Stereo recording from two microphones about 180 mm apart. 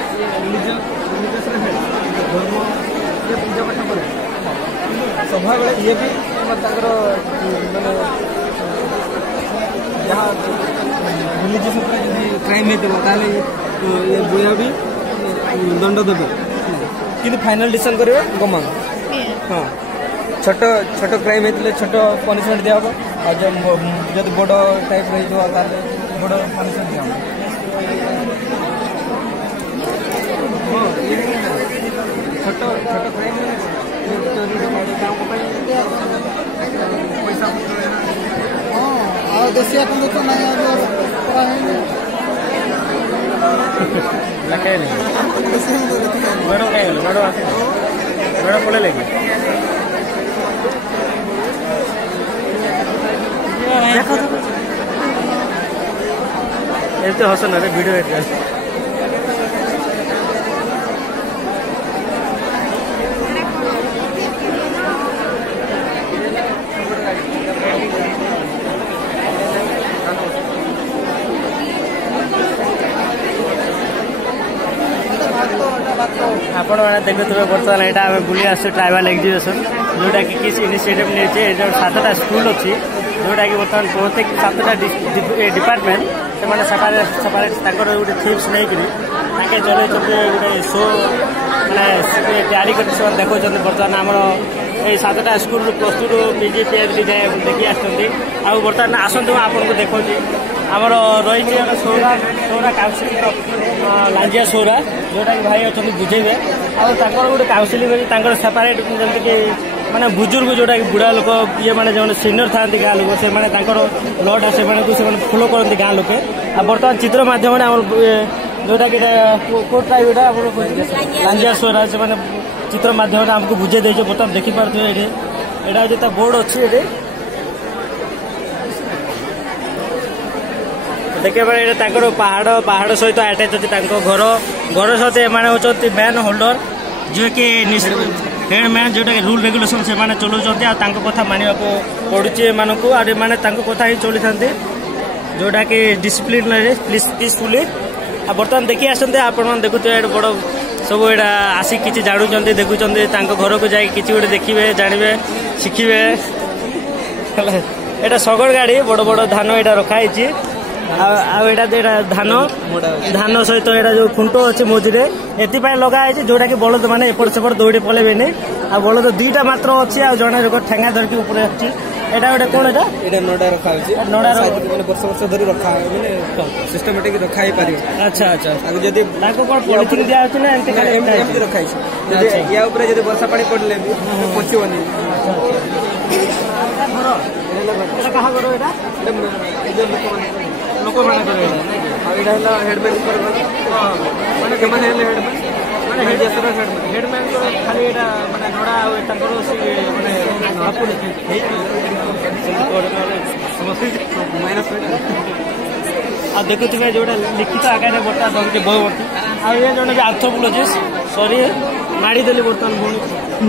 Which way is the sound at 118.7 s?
25° right (ahead or behind).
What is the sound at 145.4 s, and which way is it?
Speech, 10° right (ahead or behind).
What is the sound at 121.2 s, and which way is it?
Speech, 25° right (ahead or behind).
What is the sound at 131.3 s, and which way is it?
Speech, 10° right (ahead or behind).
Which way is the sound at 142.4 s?
Centre (ahead or behind).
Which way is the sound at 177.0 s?
55° right (ahead or behind).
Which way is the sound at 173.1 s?
40° right (ahead or behind).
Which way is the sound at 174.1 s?
20° right (ahead or behind).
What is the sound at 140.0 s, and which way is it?
Speech, 5° right (ahead or behind).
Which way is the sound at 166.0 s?
15° right (ahead or behind).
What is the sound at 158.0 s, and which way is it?
Speech, centre (ahead or behind).